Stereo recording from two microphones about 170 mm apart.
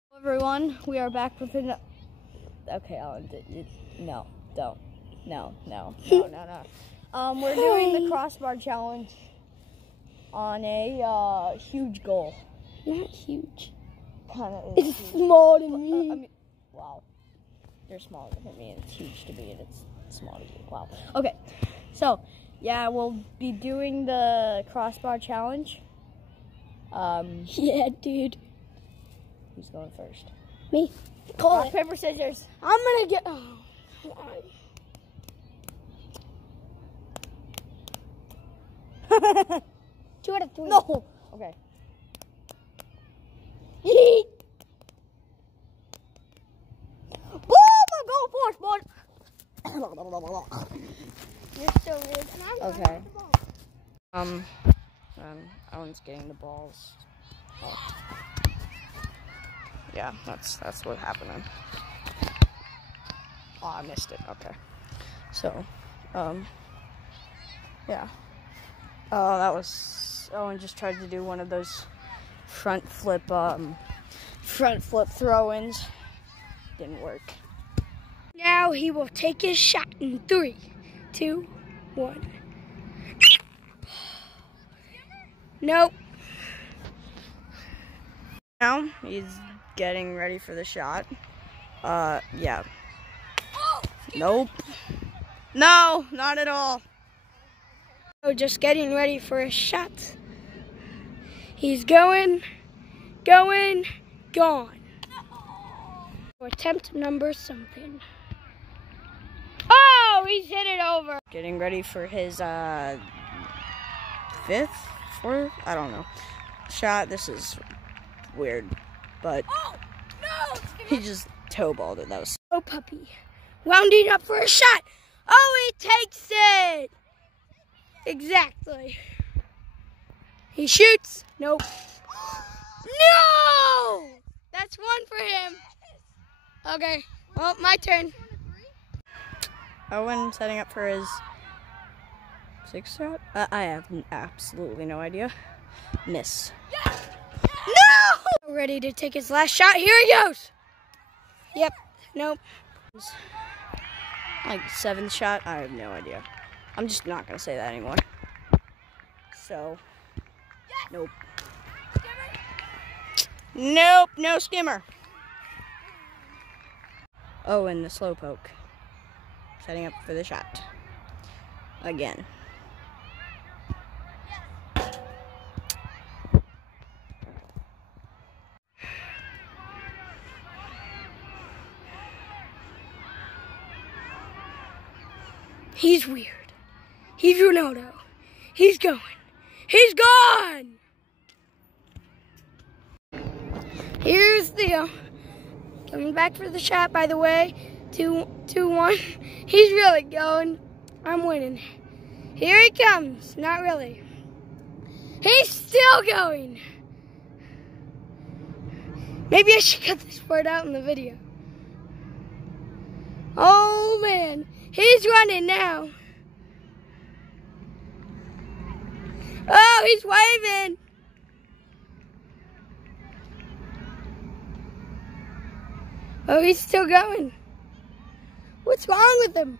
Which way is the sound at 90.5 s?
30° right (ahead or behind).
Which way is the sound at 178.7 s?
5° left (ahead or behind).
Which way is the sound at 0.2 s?
5° right (ahead or behind).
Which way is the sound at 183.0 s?
40° left (ahead or behind).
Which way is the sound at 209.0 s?
Centre (ahead or behind).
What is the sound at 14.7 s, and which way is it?
A child's voice, 25° left (ahead or behind).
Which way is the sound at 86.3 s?
15° left (ahead or behind).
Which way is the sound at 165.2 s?
55° left (ahead or behind).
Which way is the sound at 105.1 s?
10° left (ahead or behind).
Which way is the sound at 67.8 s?
25° left (ahead or behind).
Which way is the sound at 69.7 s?
10° right (ahead or behind).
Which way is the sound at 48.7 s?
5° right (ahead or behind).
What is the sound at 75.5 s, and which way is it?
Speech, centre (ahead or behind).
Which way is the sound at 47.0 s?
15° right (ahead or behind).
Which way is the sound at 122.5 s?
15° left (ahead or behind).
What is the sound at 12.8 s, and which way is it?
A woman's voice, 30° left (ahead or behind).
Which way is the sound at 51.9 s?
10° left (ahead or behind).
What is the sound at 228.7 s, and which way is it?
Speech, 25° left (ahead or behind).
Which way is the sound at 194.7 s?
5° right (ahead or behind).